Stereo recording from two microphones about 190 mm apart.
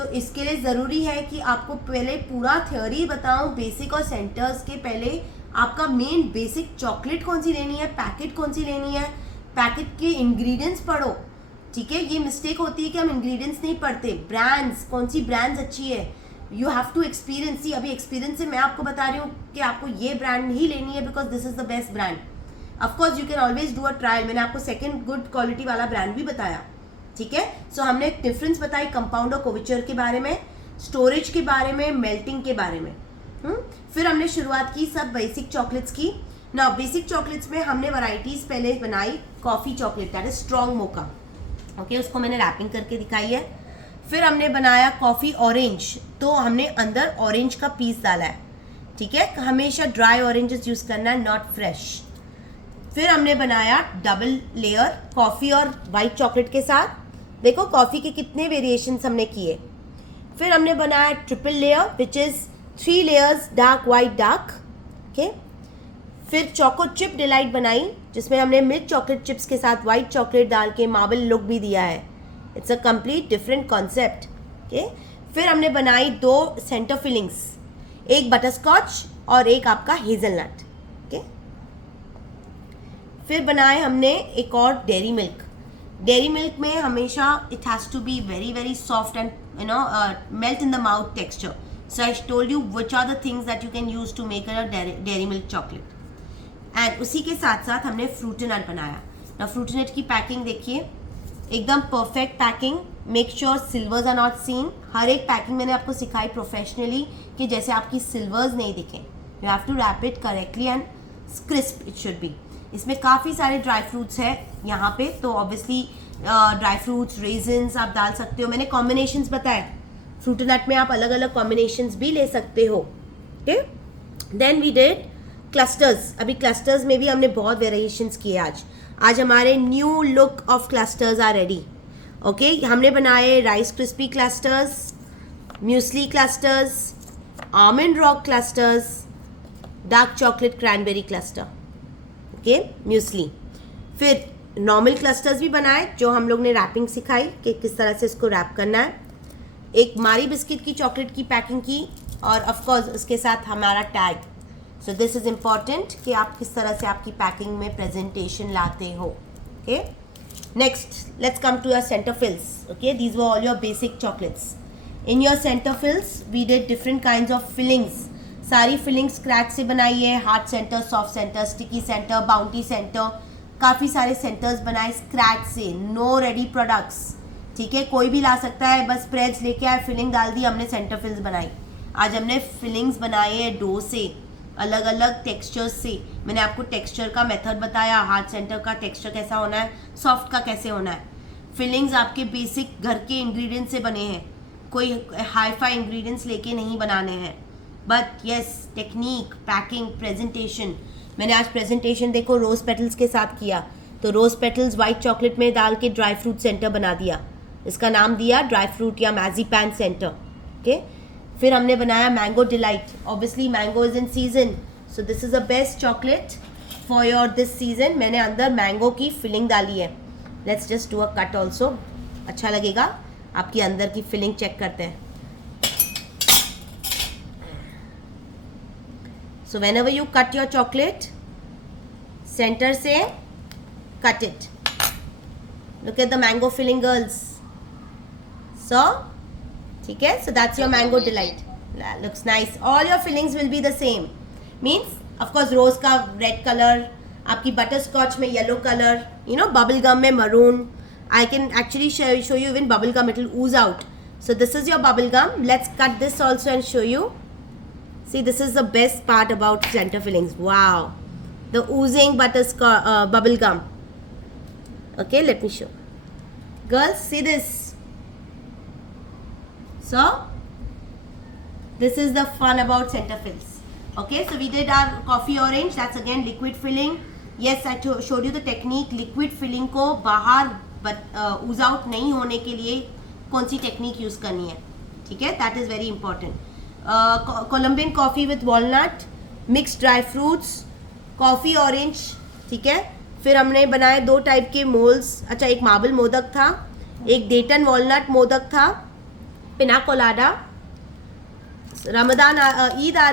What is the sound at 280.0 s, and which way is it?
A woman's voice, 10° right (ahead or behind).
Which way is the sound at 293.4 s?
75° right (ahead or behind).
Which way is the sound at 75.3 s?
45° right (ahead or behind).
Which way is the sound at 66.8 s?
40° right (ahead or behind).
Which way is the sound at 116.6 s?
10° right (ahead or behind).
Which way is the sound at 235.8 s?
55° right (ahead or behind).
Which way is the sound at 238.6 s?
65° right (ahead or behind).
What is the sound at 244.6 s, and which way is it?
A woman's voice, 45° right (ahead or behind).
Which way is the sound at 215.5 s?
55° right (ahead or behind).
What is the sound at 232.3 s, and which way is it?
A woman's voice, 55° right (ahead or behind).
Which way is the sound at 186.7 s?
5° right (ahead or behind).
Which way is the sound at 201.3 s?
40° right (ahead or behind).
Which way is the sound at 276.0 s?
10° right (ahead or behind).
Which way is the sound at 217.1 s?
50° right (ahead or behind).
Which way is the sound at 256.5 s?
70° right (ahead or behind).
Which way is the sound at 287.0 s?
10° right (ahead or behind).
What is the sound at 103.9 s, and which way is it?
A woman's voice, 20° right (ahead or behind).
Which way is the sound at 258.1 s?
70° right (ahead or behind).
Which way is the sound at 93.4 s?
Centre (ahead or behind).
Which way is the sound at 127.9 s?
55° right (ahead or behind).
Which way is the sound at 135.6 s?
55° right (ahead or behind).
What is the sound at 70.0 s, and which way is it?
A woman's voice, 60° right (ahead or behind).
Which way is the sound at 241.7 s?
60° right (ahead or behind).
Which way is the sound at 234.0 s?
55° right (ahead or behind).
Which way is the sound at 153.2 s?
40° right (ahead or behind).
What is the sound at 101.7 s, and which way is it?
A woman's voice, 30° right (ahead or behind).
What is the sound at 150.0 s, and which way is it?
A woman's voice, 60° right (ahead or behind).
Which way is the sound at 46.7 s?
65° right (ahead or behind).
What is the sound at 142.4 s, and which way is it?
A woman's voice, 65° right (ahead or behind).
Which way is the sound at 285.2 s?
5° right (ahead or behind).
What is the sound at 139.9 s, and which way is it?
A woman's voice, 60° right (ahead or behind).